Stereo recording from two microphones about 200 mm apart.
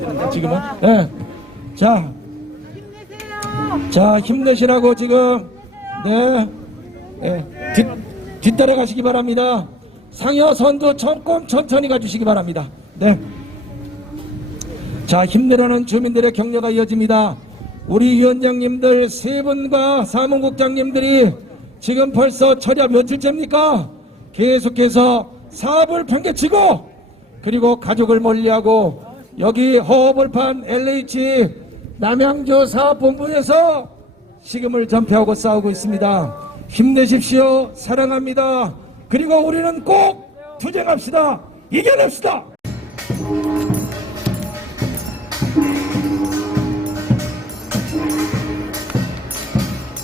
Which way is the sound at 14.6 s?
30° right (ahead or behind).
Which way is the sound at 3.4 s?
30° right (ahead or behind).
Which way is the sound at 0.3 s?
30° right (ahead or behind).